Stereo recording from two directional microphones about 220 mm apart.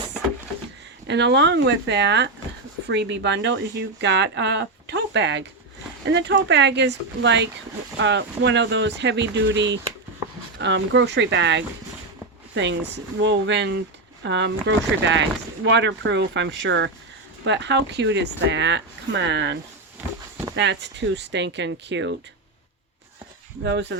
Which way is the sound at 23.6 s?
55° right (ahead or behind).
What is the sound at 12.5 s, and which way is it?
Speech, 55° right (ahead or behind).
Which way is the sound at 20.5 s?
55° right (ahead or behind).